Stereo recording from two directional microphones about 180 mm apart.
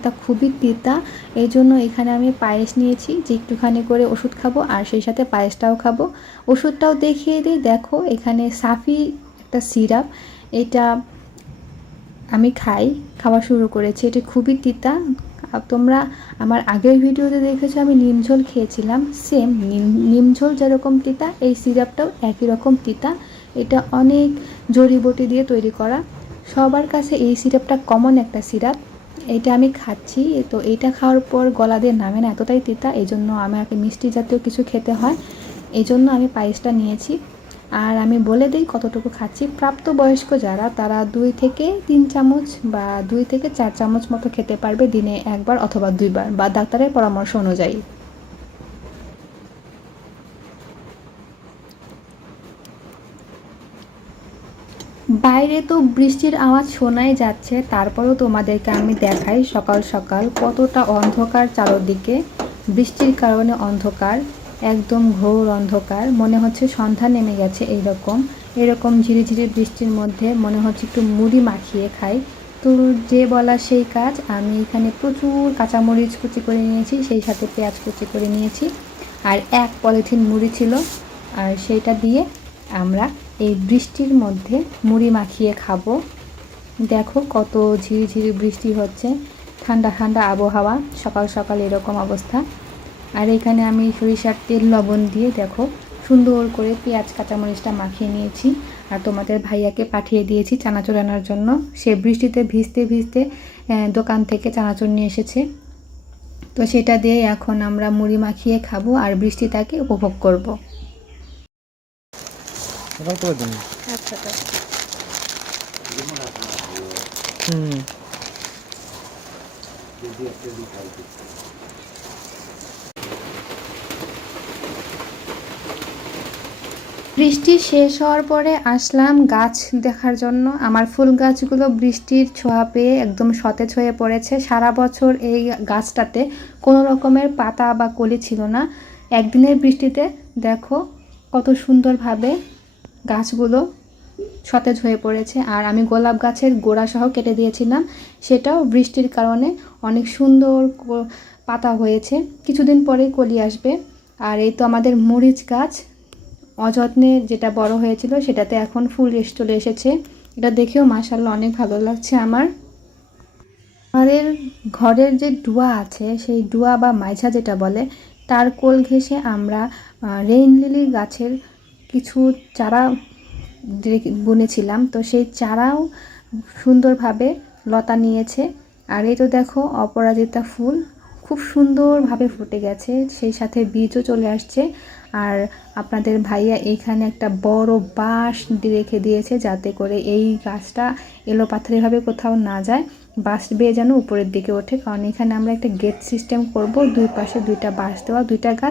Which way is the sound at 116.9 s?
5° left (ahead or behind).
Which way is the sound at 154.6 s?
15° left (ahead or behind).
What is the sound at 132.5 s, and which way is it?
Speech, 15° left (ahead or behind).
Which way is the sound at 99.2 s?
20° left (ahead or behind).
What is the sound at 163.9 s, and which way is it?
A woman's voice, 25° left (ahead or behind).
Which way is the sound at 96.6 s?
20° left (ahead or behind).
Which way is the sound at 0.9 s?
35° left (ahead or behind).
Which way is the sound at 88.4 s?
20° left (ahead or behind).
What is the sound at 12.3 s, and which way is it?
A woman's voice, 30° left (ahead or behind).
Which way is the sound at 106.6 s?
20° left (ahead or behind).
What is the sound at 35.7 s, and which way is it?
A woman's voice, 30° left (ahead or behind).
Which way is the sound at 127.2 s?
25° left (ahead or behind).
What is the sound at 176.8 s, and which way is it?
Speech, 20° left (ahead or behind).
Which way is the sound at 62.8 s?
25° left (ahead or behind).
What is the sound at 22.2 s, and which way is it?
A woman's voice, 25° left (ahead or behind).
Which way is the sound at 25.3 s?
30° left (ahead or behind).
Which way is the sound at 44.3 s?
30° left (ahead or behind).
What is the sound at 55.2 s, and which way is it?
A woman's voice, 30° left (ahead or behind).